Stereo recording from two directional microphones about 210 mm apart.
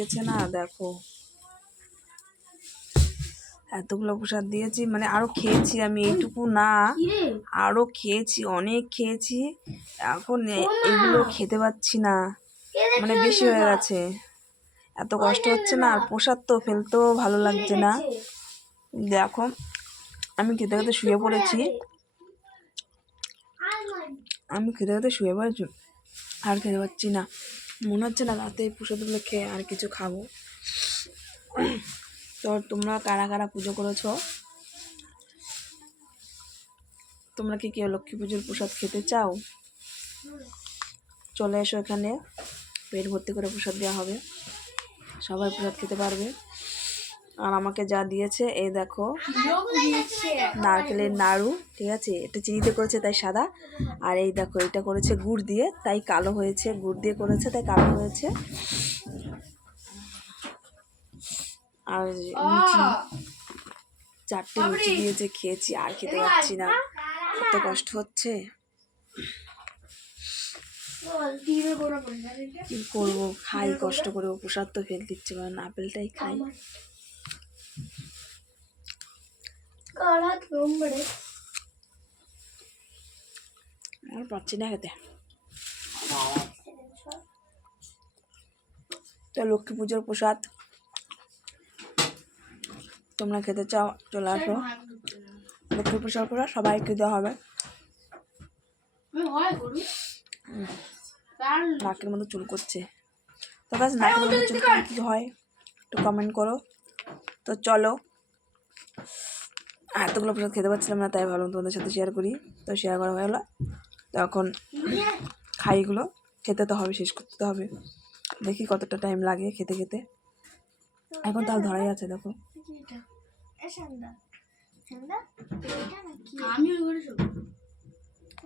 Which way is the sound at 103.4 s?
10° right (ahead or behind).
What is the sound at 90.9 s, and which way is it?
Tick-tock, 10° right (ahead or behind).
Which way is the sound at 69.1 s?
20° right (ahead or behind).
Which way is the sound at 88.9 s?
10° right (ahead or behind).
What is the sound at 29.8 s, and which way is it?
Speech, 10° right (ahead or behind).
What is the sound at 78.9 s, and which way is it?
Chewing, 25° right (ahead or behind).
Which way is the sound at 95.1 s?
10° right (ahead or behind).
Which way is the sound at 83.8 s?
15° right (ahead or behind).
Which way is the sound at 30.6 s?
20° right (ahead or behind).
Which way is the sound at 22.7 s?
5° left (ahead or behind).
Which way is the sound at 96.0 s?
15° right (ahead or behind).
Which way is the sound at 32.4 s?
10° right (ahead or behind).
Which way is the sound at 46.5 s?
10° right (ahead or behind).